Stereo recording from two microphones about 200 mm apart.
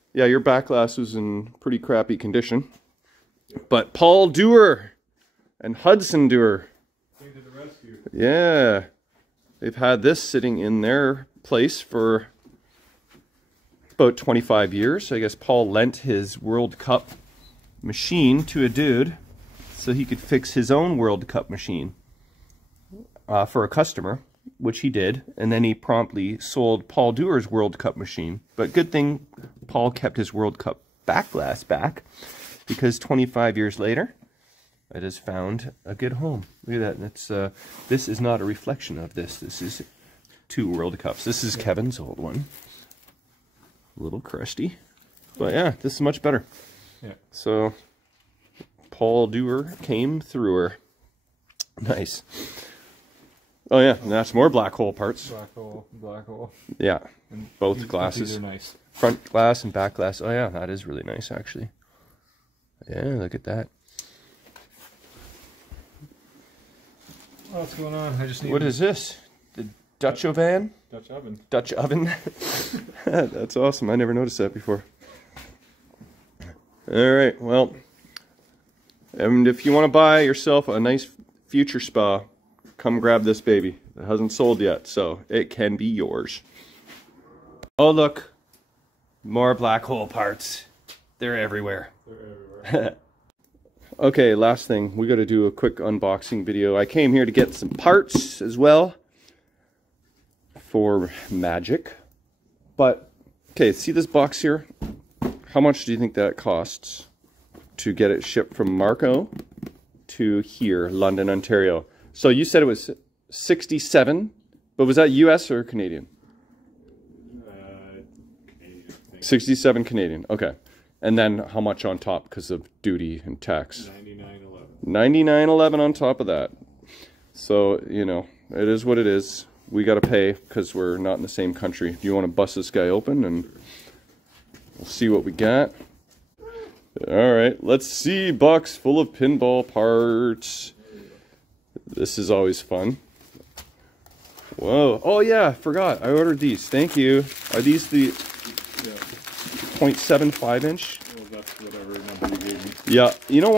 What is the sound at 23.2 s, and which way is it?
Speech, 10° right (ahead or behind).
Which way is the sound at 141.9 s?
Centre (ahead or behind).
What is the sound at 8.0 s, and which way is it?
Speech, 10° right (ahead or behind).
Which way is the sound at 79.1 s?
Centre (ahead or behind).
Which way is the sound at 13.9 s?
5° left (ahead or behind).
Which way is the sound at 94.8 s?
25° right (ahead or behind).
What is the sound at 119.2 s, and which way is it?
Speech, 5° left (ahead or behind).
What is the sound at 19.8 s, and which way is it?
Speech, centre (ahead or behind).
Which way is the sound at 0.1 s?
Centre (ahead or behind).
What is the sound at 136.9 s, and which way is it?
Speech, centre (ahead or behind).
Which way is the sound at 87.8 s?
Centre (ahead or behind).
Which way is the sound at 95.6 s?
5° right (ahead or behind).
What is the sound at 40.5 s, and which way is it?
Speech, centre (ahead or behind).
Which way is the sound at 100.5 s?
Centre (ahead or behind).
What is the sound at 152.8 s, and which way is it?
Speech, 5° left (ahead or behind).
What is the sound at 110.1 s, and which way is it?
Speech, 5° left (ahead or behind).